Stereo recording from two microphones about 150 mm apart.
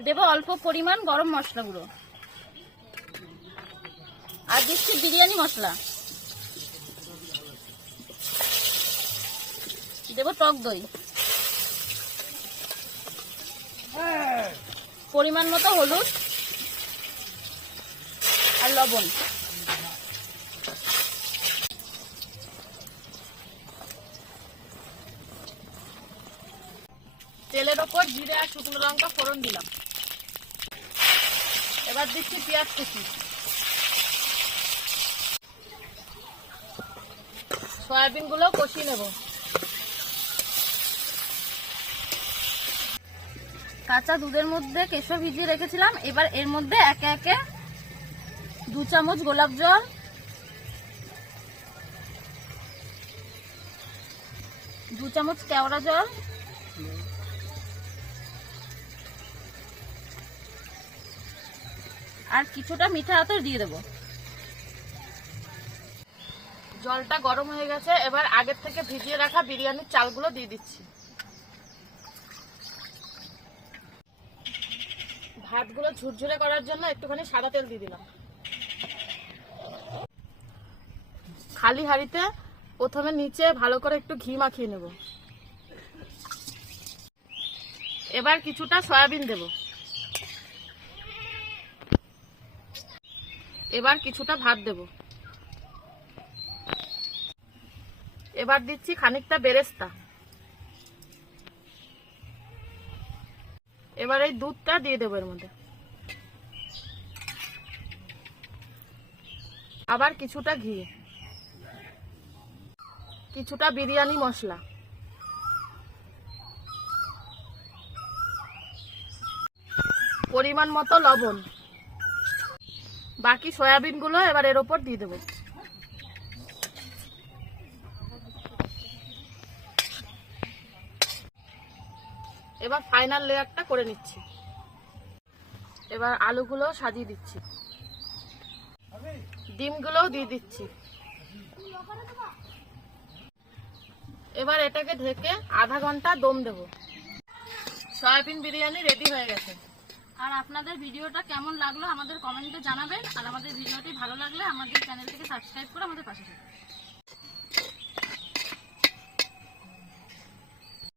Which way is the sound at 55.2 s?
15° right (ahead or behind).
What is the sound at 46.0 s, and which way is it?
A woman's voice, 15° right (ahead or behind).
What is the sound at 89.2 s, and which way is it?
A woman's voice, centre (ahead or behind).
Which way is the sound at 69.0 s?
Centre (ahead or behind).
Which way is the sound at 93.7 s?
20° right (ahead or behind).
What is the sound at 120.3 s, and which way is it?
Speech, 15° right (ahead or behind).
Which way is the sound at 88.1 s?
5° right (ahead or behind).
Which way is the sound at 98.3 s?
15° right (ahead or behind).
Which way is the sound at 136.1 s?
5° right (ahead or behind).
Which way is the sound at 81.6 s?
15° right (ahead or behind).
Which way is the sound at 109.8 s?
5° right (ahead or behind).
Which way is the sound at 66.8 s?
Centre (ahead or behind).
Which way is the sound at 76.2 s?
40° right (ahead or behind).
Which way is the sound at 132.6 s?
20° right (ahead or behind).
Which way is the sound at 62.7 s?
15° right (ahead or behind).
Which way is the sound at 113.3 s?
15° right (ahead or behind).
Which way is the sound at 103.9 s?
10° right (ahead or behind).